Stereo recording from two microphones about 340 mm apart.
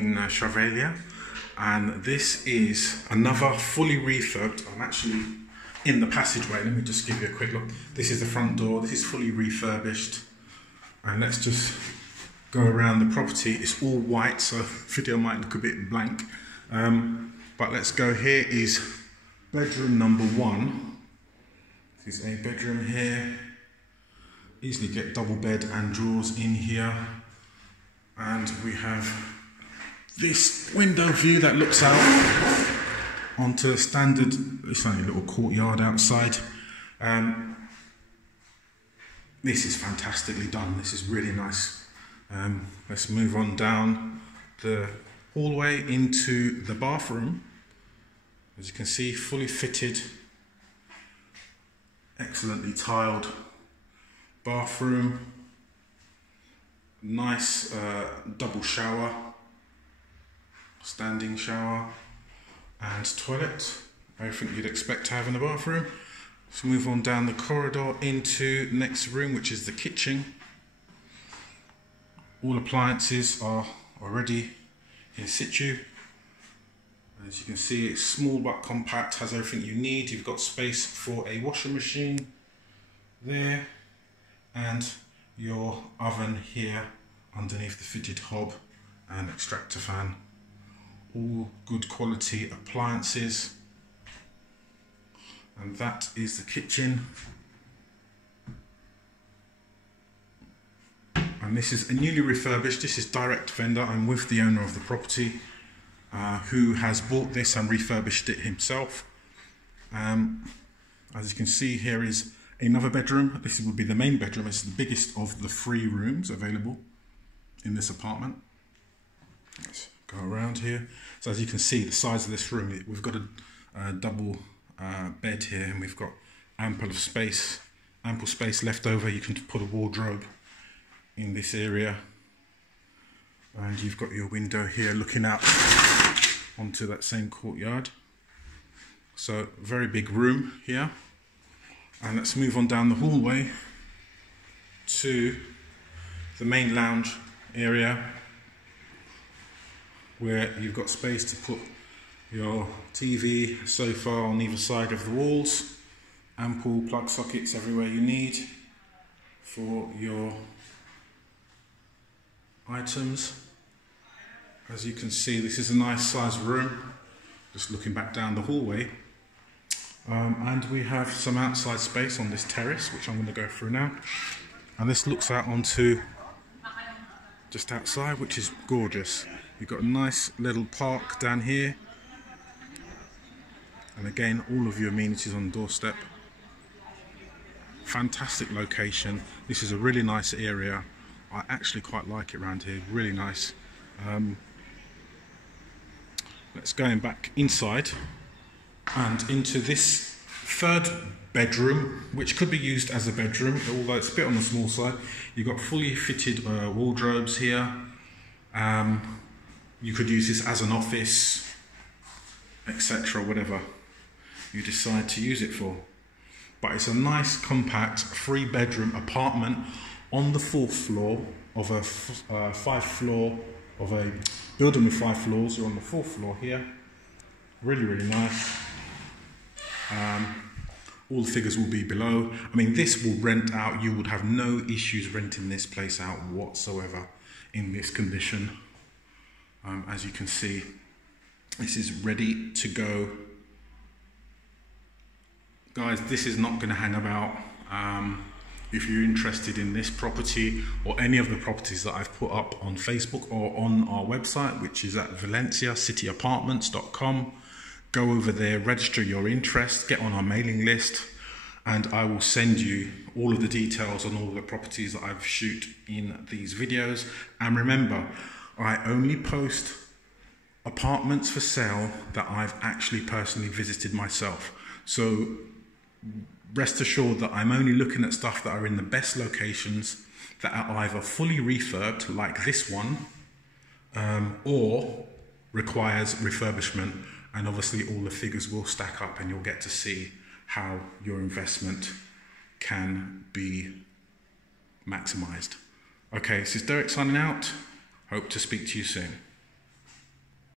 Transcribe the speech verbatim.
in uh, Chevalier, and this is another fully refurbed. I'm actually in the passageway. Let me just give you a quick look. This is the front door. This is fully refurbished, and let's just go around the property. It's all white, so video might look a bit blank, um, but let's go. Here is bedroom number one. This is a bedroom here. Easily get double bed and drawers in here, and we have this window view that looks out onto standard. It's only a little courtyard outside. Um, this is fantastically done. This is really nice. Um, let's move on down the hallway into the bathroom. As you can see, fully fitted, excellently tiled bathroom. Nice uh, double shower, standing shower, and toilet. Everything you'd expect to have in the bathroom. Let's move on down the corridor into the next room, which is the kitchen. All appliances are already in situ. As you can see, it's small but compact, has everything you need. You've got space for a washing machine there, and your oven here underneath the fitted hob and extractor fan. All good quality appliances. And that is the kitchen. And this is a newly refurbished. This is direct vendor. I'm with the owner of the property, uh, who has bought this and refurbished it himself. Um, as you can see, here is another bedroom. This will be the main bedroom. It's the biggest of the three rooms available in this apartment. Let's go around here. So as you can see, the size of this room, we've got a, a double uh, bed here, and we've got ample of space, ample space left over. You can put a wardrobe in this area, and you've got your window here looking out onto that same courtyard. So very big room here. And let's move on down the hallway to the main lounge area, where you've got space to put your T V, sofa on either side of the walls, ample plug sockets everywhere you need for your items. As you can see, this is a nice sized room, just looking back down the hallway. Um, and we have some outside space on this terrace, which I'm going to go through now. And this looks out onto just outside, which is gorgeous. We've got a nice little park down here. And again, all of your amenities on the doorstep. Fantastic location. This is a really nice area. I actually quite like it around here, really nice. Um, let's go back inside and into this third bedroom, which could be used as a bedroom, although it's a bit on the small side. You've got fully fitted uh, wardrobes here. Um, you could use this as an office, et cetera, whatever you decide to use it for. But it's a nice, compact, three bedroom apartment on the fourth floor of a f uh, five floor of a building with five floors. You're on the fourth floor here. Really, really nice. Um, all the figures will be below. I mean, this will rent out. You would have no issues renting this place out whatsoever in this condition. Um, as you can see, this is ready to go. Guys, this is not going to hang about. Um, if you're interested in this property or any of the properties that I've put up on Facebook or on our website, which is at valencia city apartments dot com, go over there, register your interest, get on our mailing list, and I will send you all of the details on all of the properties that I've shoot in these videos. And remember, I only post apartments for sale that I've actually personally visited myself. So rest assured that I'm only looking at stuff that are in the best locations, that are either fully refurbed, like this one, um, or requires refurbishment. And obviously all the figures will stack up and you'll get to see how your investment can be maximized. Okay, this is Derek signing out. Hope to speak to you soon.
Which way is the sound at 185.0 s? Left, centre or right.
Centre.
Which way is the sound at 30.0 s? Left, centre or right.
Centre.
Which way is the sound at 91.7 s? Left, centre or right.
Centre.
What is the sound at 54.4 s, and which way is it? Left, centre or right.
Speech, centre.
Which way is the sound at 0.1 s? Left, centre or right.
Centre.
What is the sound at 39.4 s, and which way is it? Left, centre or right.
A man's voice, centre.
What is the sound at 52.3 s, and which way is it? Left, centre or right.
Speech, centre.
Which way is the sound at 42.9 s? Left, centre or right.
Centre.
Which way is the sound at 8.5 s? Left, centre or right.
Centre.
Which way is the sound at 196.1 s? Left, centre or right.
Centre.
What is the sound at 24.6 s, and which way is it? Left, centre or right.
A man's voice, centre.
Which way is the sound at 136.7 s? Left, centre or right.
Centre.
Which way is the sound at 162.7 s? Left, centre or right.
Centre.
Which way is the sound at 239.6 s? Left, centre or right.
Centre.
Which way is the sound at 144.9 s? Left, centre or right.
Centre.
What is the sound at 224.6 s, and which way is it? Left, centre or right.
Rub, centre.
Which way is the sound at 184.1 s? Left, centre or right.
Centre.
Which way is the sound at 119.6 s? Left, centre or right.
Centre.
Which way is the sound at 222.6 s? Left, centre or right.
Centre.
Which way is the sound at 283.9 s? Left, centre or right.
Centre.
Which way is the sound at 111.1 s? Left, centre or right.
Centre.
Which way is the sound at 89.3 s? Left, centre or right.
Centre.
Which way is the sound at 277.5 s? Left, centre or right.
Centre.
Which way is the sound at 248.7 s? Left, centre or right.
Centre.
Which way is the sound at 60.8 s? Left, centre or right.
Centre.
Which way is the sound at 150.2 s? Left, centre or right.
Centre.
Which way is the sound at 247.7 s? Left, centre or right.
Centre.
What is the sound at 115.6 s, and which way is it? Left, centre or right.
Speech, centre.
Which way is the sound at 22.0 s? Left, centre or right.
Centre.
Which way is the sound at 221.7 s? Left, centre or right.
Left.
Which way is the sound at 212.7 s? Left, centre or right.
Centre.